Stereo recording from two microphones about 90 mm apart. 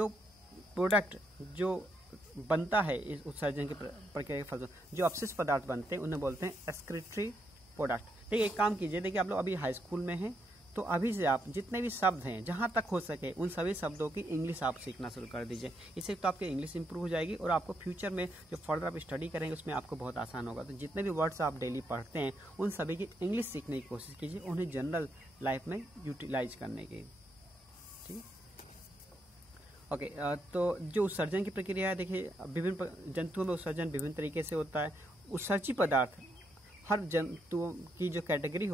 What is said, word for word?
तो प्रोडक्ट जो बनता है इस उत्सर्जन की प्रक्रिया के फल जो अपशिष्ट पदार्थ बनते हैं उन्हें बोलते हैं एक्सक्रीटरी प्रोडक्ट। ठीक है, एक काम कीजिए, देखिए आप लोग अभी हाई स्कूल में हैं तो अभी से आप जितने भी शब्द हैं जहाँ तक हो सके उन सभी शब्दों की इंग्लिश आप सीखना शुरू कर दीजिए। इससे तो आपकी इंग्लिश इंप्रूव हो जाएगी और आपको फ्यूचर में जो फर्दर आप स्टडी करेंगे उसमें आपको बहुत आसान होगा। तो जितने भी वर्ड्स आप डेली पढ़ते हैं उन सभी की इंग्लिश सीखने की कोशिश कीजिए, उन्हें जनरल लाइफ में यूटिलाइज करने की। ठीक है, ओके okay, तो जो उत्सर्जन की प्रक्रिया है, देखिए विभिन्न जंतुओं में उत्सर्जन विभिन्न तरीके से होता है। उत्सर्जी पदार्थ हर जंतुओं की जो कैटेगरी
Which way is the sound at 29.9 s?
15° right (ahead or behind).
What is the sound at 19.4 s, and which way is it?
Speech, 15° right (ahead or behind).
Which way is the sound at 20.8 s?
25° right (ahead or behind).